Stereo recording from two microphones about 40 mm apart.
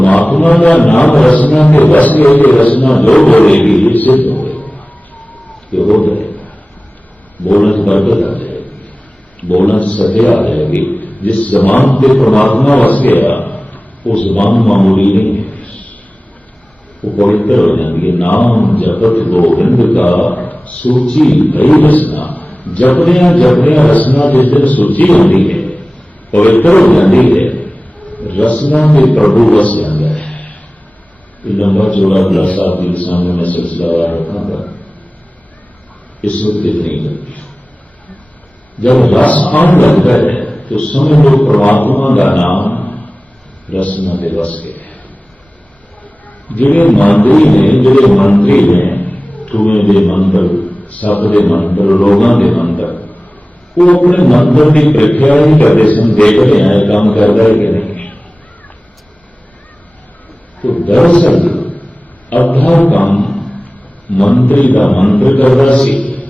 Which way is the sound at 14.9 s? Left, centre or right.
Left.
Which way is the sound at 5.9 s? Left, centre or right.
Left.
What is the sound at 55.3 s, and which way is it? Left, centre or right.
Mantra, left.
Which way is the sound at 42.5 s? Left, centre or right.
Left.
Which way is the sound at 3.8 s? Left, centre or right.
Left.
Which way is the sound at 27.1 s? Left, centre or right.
Left.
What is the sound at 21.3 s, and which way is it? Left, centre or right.
A man's voice, left.